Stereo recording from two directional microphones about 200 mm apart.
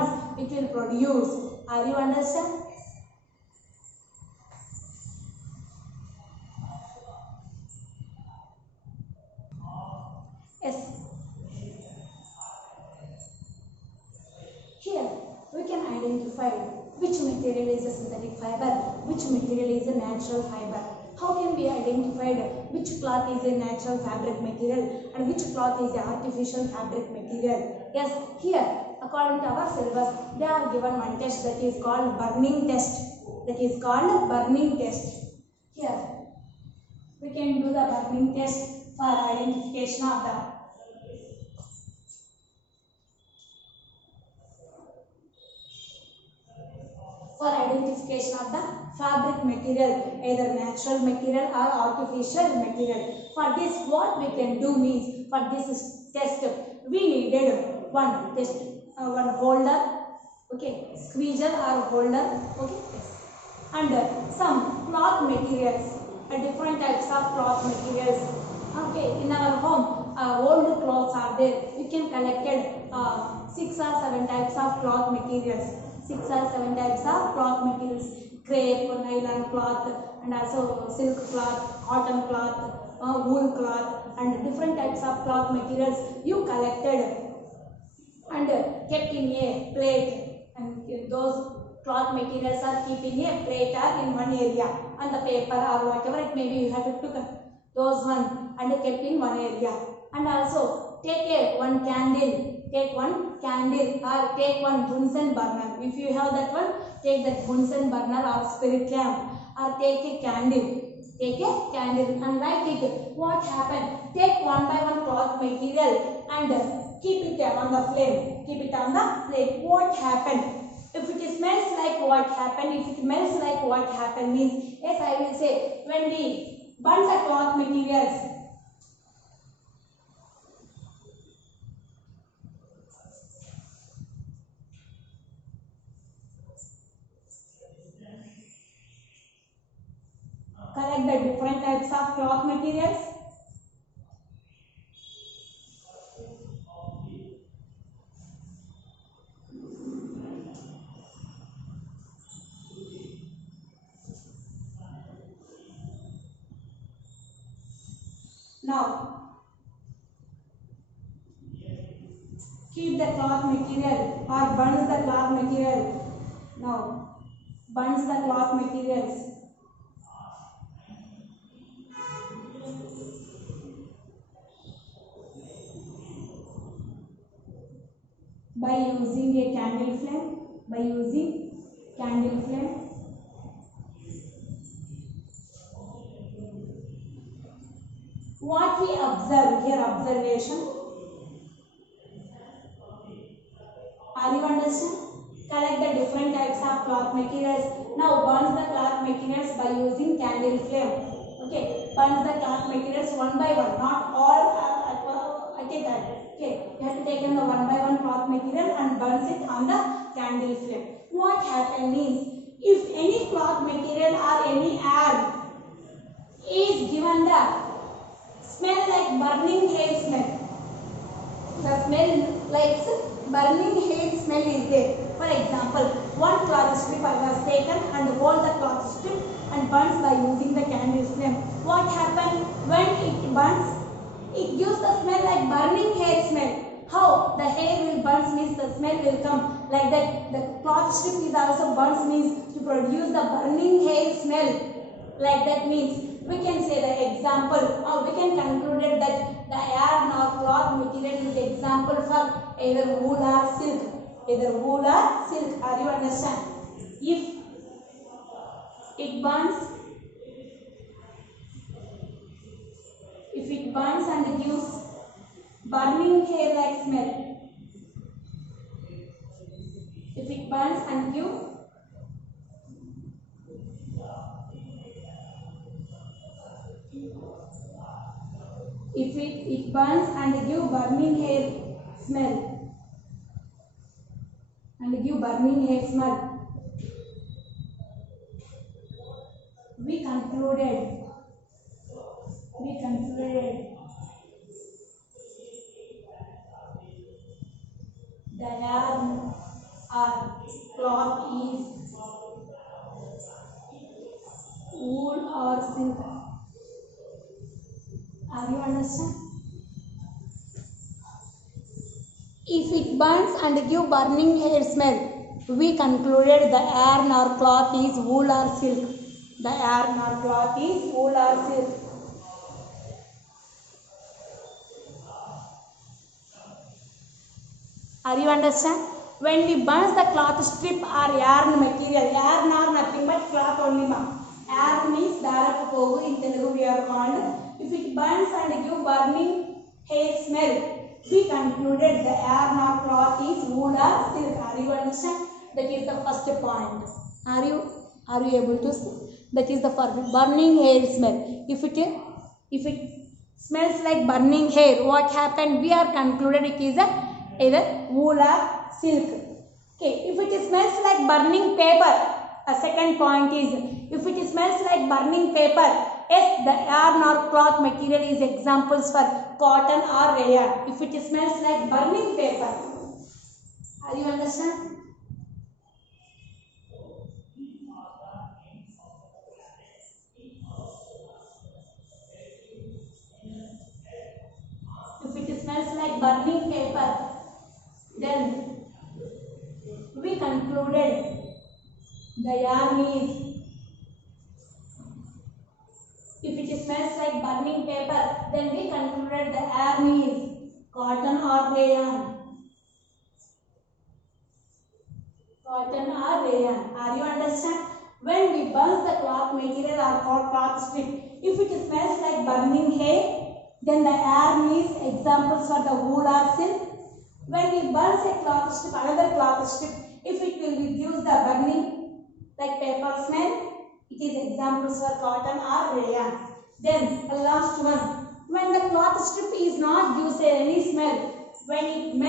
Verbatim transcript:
it will produce. Are you understand? Yes. Here we can identify which material is a synthetic fiber, which material is a natural fiber. How can we identify which cloth is a natural fabric material and which cloth is a artificial fabric material? Yes, here according to our syllabus they are given one test that is called burning test. That is called burning test. Here we can do the burning test for identification of the for identification of the fabric material, either natural material or artificial material. For this what we can do means, for this test we needed one test, uh, one holder, okay, squeezer or holder, okay, and uh, some cloth materials, uh, different types of cloth materials. Okay, in our home uh, old cloths are there. We can collected uh, six or seven types of cloth materials. Six or seven types of cloth materials: crepe, nylon cloth, and also silk cloth, cotton cloth, uh, wool cloth, and different types of cloth materials you collected and kept in a plate. And those cloth materials are kept in a plate or in one area on the paper or whatever it may be. You have to took those one and kept in one area. And also take a one candle. Take one candle or take one Bunsen burner. If you have that one, take that Bunsen burner or spirit lamp, or take a candle. Take a candle and write it. What happened? Take one by one cloth material and keep it on the flame. Keep it on the flame. What happened? If it smells like what happened, if it smells like what happened means, yes, I will say, when we burn the cloth materials, collect the different types of cloth materials. Now, keep the cloth material or burns the cloth material. Now, burns the cloth materials. By using a candle flame, by using candle flame. What we observe here, observation. Are you understand? Collect the different types of cloth materials. Now burns the cloth materials by using candle flame. Okay, burns the cloth materials one by one, not all uh, at a time. Okay, you have to take in the one by one cloth material and burns it on the candle flame. What happens means, if any cloth material or any air is given the Smell like burning hair smell. The smell like burning hair smell is there. For example, one cloth strip was taken and hold the cloth strip and burns by using the candle flame. What happens when it burns? It gives the smell like burning hair smell. How the hair will burn means the smell will come like that. The cloth strip is also burns means to produce the burning hair smell. Like that means we can say the example, or we can conclude that the yarn or cloth material is example for either wool or silk. Either wool or silk. Are you understand? If it burns, if it burns and gives burning hair like smell, if it burns and gives if it, it burns and give burning hair smell and give burning hair smell, we concluded we concluded the yarn or cloth is wool or silk. Are you understand? If it burns and give burning hair smell, we concluded the yarn or cloth is wool or silk. The yarn or cloth is wool or silk. Are you understand? When we burn the cloth strip or yarn material, yarn are nothing but cloth only, ma. Yarn means darapu pogu in Telugu we are called. If it burns and give burning hair smell, we concluded the yarn or cloth is wool or silk. Are you understand? That is the first point. Are you are you able to see? That is the first burning hair smell. If it if it smells like burning hair, what happened? We are concluded it is a either wool or silk. Okay. If it smells like burning paper, a second point is if it smells like burning paper. Yes, the yarn or cloth material is examples for cotton or rayon. If it smells like burning paper. Are you understand? If it smells like burning paper, then we concluded the yarn is. If it smells like burning paper, then we concluded the yarn is cotton or rayon. Cotton or rayon. Are you understand? When we burn the cloth material or cloth strip, if it smells like burning hair, then the yarn is examples for the wool or silk. When we burn a cloth strip, another cloth strip, if it will reduce the burning like paper smell, it is examples for cotton or rayon. Then the last one, when the cloth strip is not gives any smell, when it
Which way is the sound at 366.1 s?
10° left (ahead or behind).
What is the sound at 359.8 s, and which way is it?
A woman's voice, 20° right (ahead or behind).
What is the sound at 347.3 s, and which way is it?
A woman's voice, 55° left (ahead or behind).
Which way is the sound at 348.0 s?
25° left (ahead or behind).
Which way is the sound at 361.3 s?
10° left (ahead or behind).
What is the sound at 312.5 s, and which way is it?
A woman's voice, 20° left (ahead or behind).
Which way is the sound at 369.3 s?
30° left (ahead or behind).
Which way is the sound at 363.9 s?
10° left (ahead or behind).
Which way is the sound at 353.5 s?
Centre (ahead or behind).